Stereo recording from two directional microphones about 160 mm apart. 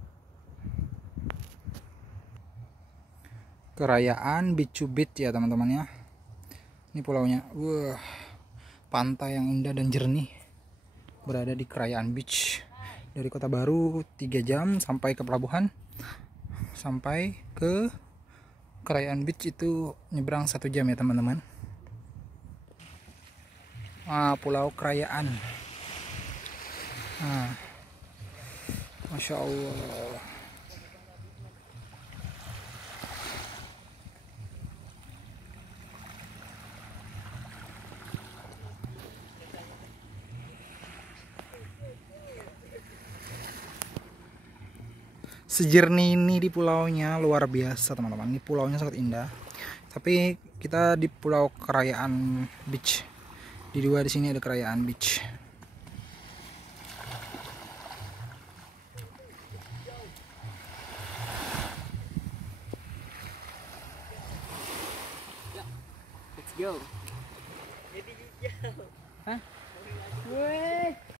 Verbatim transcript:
Kerayaan Bicubit ya teman-teman ya. Ini pulaunya. Wah, pantai yang indah dan jernih. Berada di Kerayaan Beach. Dari Kota Baru tiga jam sampai ke pelabuhan. Sampai ke Kerayaan Beach itu nyebrang satu jam ya teman-teman. Ah, Pulau Kerayaan. Ah. Masya Allah. Sejernih ini di pulaunya luar biasa teman-teman. Ini pulaunya sangat indah. Tapi kita di Pulau Kerayaan Beach. Di dua di sini ada Kerayaan Beach. Let's go. Hah?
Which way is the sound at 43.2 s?
70° right (ahead or behind).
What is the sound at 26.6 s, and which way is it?
Boat, 70° left (ahead or behind).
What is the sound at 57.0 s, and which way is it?
Splash, 5° left (ahead or behind).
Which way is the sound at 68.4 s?
90° left.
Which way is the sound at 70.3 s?
50° left (ahead or behind).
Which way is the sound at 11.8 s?
5° left (ahead or behind).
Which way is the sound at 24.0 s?
5° left (ahead or behind).